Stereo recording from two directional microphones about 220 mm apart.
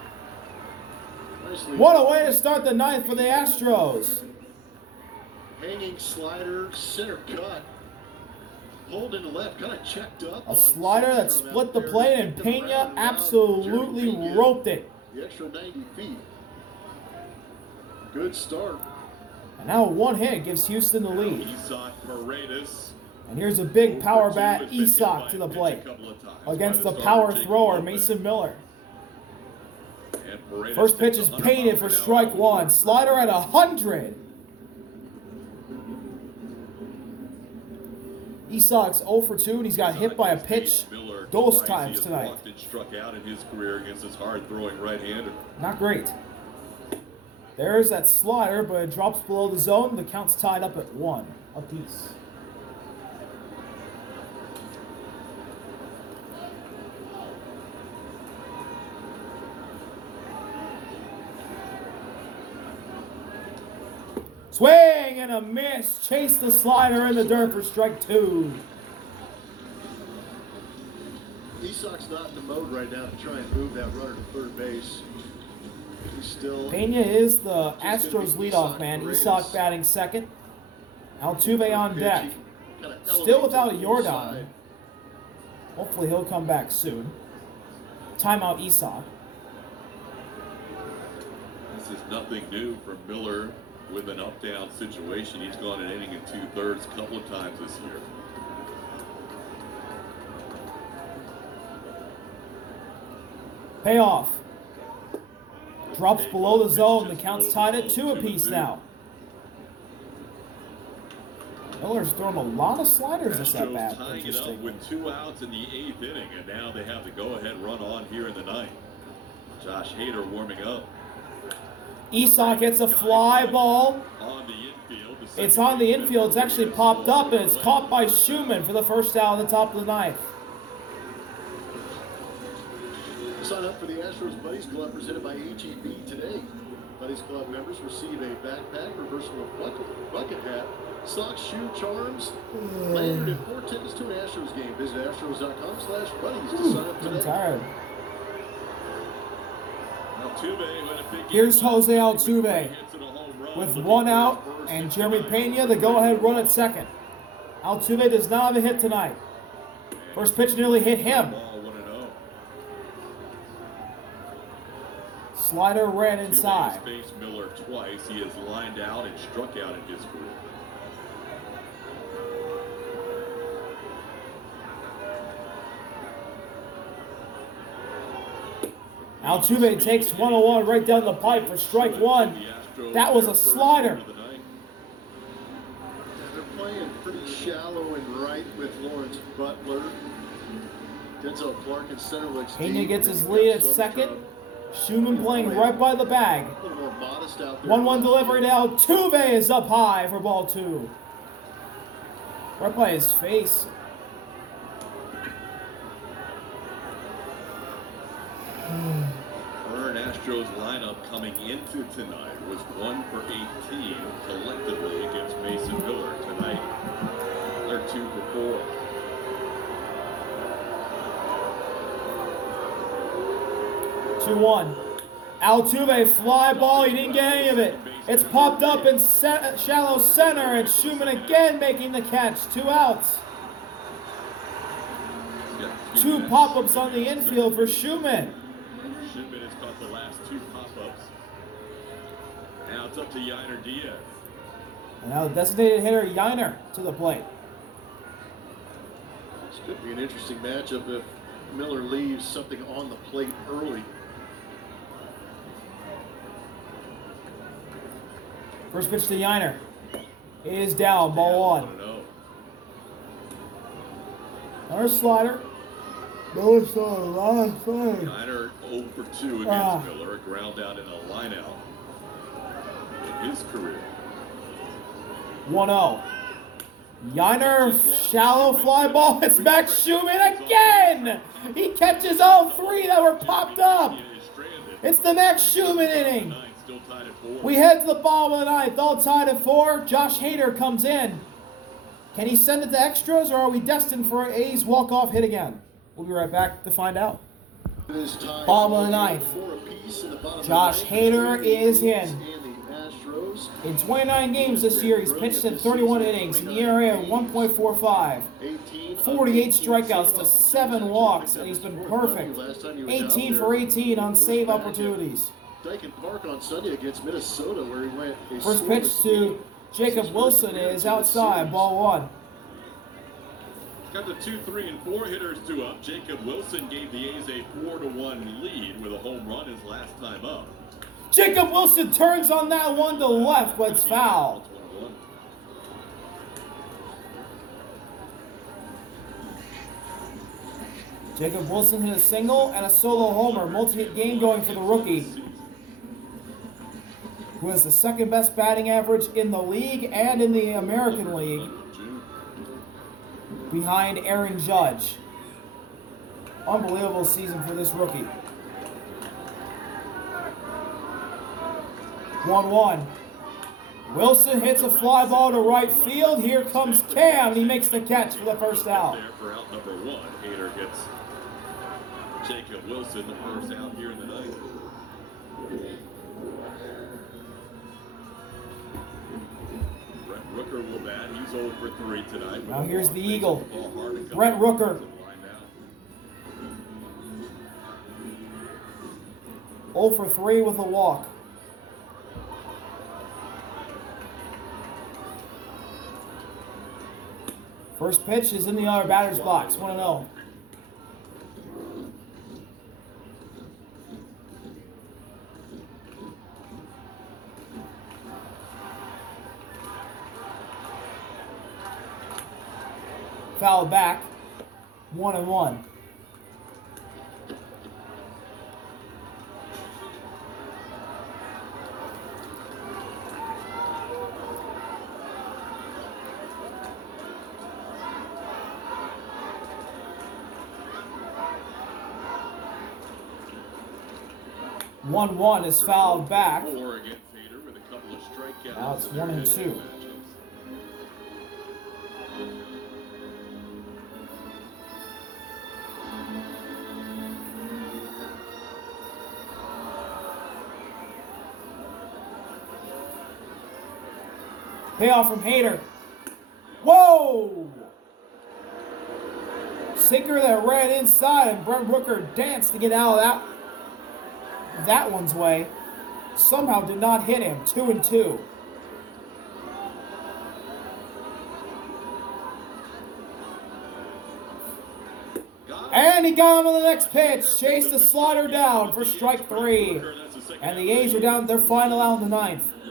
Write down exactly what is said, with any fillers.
What a way to start the ninth for the Astros. Hanging slider, center cut. Holding the left, kind of checked up. A slider that split the plate, and Pena absolutely roped it. The extra ninety feet. Good start. And now one hit gives Houston the lead. And here's a big power bat, Isak to the plate against the power thrower, Mason Miller. First pitch is painted for strike one. Slider at one hundred. Isak's zero for two, and he's got hit by a pitch those times tonight. Struck out in his career against his hard-throwing right-hander. Not great. There's that slider, but it drops below the zone. The count's tied up at one apiece. Swing and a miss. Chase the slider in the dirt for strike two. Isak's not in the mode right now to try and move that runner to third base. He's still. Pena is the Astros leadoff man. Isak batting second. Altuve on deck. Still without Jordan. Hopefully he'll come back soon. Timeout Isak. This is nothing new from Miller. With an up-down situation, he's gone an inning and two-thirds a couple of times this year. Payoff. Drops below the zone. The count's tied at two apiece now. Miller's thrown a lot of sliders this at bat. Tying it up with two outs in the eighth inning, and now they have the go-ahead run on here in the ninth. Josh Hader warming up. Isak gets a fly ball. It's on the infield. It's actually popped up, and it's caught by Schumann for the first out at the top of the ninth. Sign up for the Astros Buddies Club presented by H E B today. Buddies Club members receive a backpack, reversible bucket, bucket hat, socks, shoe charms, lanyard, and four tickets to an Astros game. Visit astros dot com slash buddies to sign up today. I'm tired. Here's Jose Altuve with one out and Jeremy Pena the go-ahead run at second. Altuve does not have a hit tonight. First pitch nearly hit him. Slider ran inside. Faced Miller twice. He has lined out and struck out in his career. Altuve takes one oh one right down the pipe for strike one. That was a slider. They're playing pretty shallow and right with Lawrence Butler. Denzel Clark and center looks Pena gets his lead at second. Schumann playing right by the bag. one one delivery to Altuve is up high for ball two. Right by his face. Current Astros lineup coming into tonight was one for eighteen collectively against Mason Miller tonight. They're two for four. two one. Altuve fly ball. He didn't get any of it. It's popped up in set, shallow center, and Schumann again making the catch. Two outs. Two pop-ups on the infield for Schumann. Schumann has caught the last two pop-ups. Now it's up to Yainer Diaz. And now the designated hitter Yainer to the plate. This could be an interesting matchup if Miller leaves something on the plate early. First pitch to the Yiner is down, ball one. Another slider. No slider, last slider. Yiner oh for two against ah. Miller. A ground out and a line out in his career. one oh. Yiner, shallow fly ball. It's Max Schumann again. He catches all three that were popped up. It's the Max Schumann inning. We head to the bottom of the ninth, all tied at four. Josh Hader comes in. Can he send it to extras, or are we destined for an A's walk-off hit again? We'll be right back to find out. Bottom of the ninth. Josh Hader is in. In twenty-nine games this year, he's pitched in thirty-one innings, in the E R A of one point four five. forty-eight strikeouts to seven walks, and he's been perfect. eighteen for eighteen on save opportunities. Dyken Park on Sunday against Minnesota, where he went. First pitch to Jacob Wilson is outside, ball one. Got the two, three, and four hitters two up. Jacob Wilson gave the A's a four to one lead with a home run his last time up. Jacob Wilson turns on that one to left, but it's foul. Jacob Wilson hit a single and a solo homer, multi-hit game going for the rookie, who has the second best batting average in the league and in the American League, behind Aaron Judge. Unbelievable season for this rookie. one one. Wilson hits a fly ball to right field. Here comes Cam, and he makes the catch for the first out. There for out number one. Hader gets Jacob Wilson the first out here in the ninth. Brent Rooker will bat. He's oh for three tonight. Now here's the Eagle, Brent Rooker. oh for three with a walk. First pitch is in the other batter's box, one and oh. Foul back, one and one. one one is fouled back. Now it's one and two. Payoff from Hader. Whoa! Sinker that ran inside, and Brent Rooker danced to get out of that. That one's way. Somehow did not hit him. Two and two. And he got him on the next pitch. Chased the slider down for strike three. And the A's are down their final out in the ninth.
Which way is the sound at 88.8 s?
20° right (ahead or behind).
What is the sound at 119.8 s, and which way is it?
A man's voice, 20° right (ahead or behind).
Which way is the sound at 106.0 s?
10° right (ahead or behind).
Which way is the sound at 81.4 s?
10° right (ahead or behind).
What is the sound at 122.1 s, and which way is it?
A man's voice, 10° right (ahead or behind).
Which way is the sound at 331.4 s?
25° right (ahead or behind).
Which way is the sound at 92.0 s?
20° right (ahead or behind).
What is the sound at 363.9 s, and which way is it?
Speech, 15° right (ahead or behind).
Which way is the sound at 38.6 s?
10° right (ahead or behind).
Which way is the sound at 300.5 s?
15° right (ahead or behind).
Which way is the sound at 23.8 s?
10° right (ahead or behind).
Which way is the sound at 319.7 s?
10° right (ahead or behind).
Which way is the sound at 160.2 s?
10° right (ahead or behind).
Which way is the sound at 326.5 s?
20° right (ahead or behind).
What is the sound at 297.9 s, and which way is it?
Music, 20° right (ahead or behind).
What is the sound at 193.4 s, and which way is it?
A man's voice, 15° right (ahead or behind).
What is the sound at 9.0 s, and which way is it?
Speech, 20° right (ahead or behind).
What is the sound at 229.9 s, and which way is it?
A man's voice, 10° right (ahead or behind).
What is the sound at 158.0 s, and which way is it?
Speech, 10° right (ahead or behind).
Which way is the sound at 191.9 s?
20° right (ahead or behind).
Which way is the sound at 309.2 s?
10° right (ahead or behind).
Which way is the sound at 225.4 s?
10° right (ahead or behind).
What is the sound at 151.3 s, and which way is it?
Speech, 15° right (ahead or behind).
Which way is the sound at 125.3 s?
10° right (ahead or behind).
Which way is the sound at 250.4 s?
20° right (ahead or behind).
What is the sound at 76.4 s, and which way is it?
Speech, 15° right (ahead or behind).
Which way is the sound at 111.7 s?
10° right (ahead or behind).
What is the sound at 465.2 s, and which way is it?
Speech, 20° right (ahead or behind).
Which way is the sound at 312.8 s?
15° right (ahead or behind).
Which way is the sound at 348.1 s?
15° right (ahead or behind).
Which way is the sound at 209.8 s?
20° right (ahead or behind).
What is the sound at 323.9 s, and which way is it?
Speech, 20° right (ahead or behind).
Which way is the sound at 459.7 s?
15° right (ahead or behind).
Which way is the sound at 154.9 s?
10° right (ahead or behind).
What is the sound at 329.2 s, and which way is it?
Speech, 20° right (ahead or behind).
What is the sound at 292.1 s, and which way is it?
A man's voice, 10° right (ahead or behind).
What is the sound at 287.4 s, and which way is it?
A man's voice, 10° right (ahead or behind).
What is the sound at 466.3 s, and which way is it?
Music, 15° right (ahead or behind).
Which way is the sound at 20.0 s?
10° right (ahead or behind).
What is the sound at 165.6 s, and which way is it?
A man's voice, 10° right (ahead or behind).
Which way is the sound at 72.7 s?
20° right (ahead or behind).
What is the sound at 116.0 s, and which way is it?
A man's voice, 20° right (ahead or behind).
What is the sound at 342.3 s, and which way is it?
Speech, 15° right (ahead or behind).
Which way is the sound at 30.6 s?
15° right (ahead or behind).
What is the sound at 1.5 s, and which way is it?
Speech, 15° right (ahead or behind).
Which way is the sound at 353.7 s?
15° right (ahead or behind).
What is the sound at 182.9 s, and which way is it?
A man's voice, 10° right (ahead or behind).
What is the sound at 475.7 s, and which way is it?
Music, 15° right (ahead or behind).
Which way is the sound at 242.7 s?
20° right (ahead or behind).